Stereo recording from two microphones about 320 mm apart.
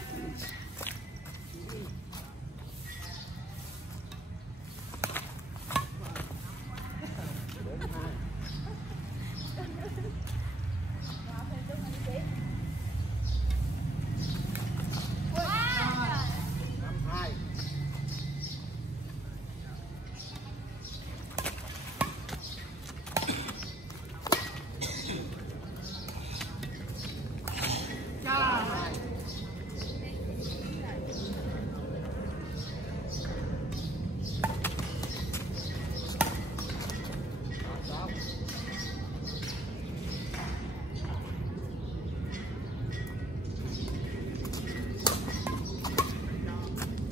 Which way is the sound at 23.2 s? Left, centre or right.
Centre.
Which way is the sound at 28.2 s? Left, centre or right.
Centre.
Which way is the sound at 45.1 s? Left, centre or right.
Centre.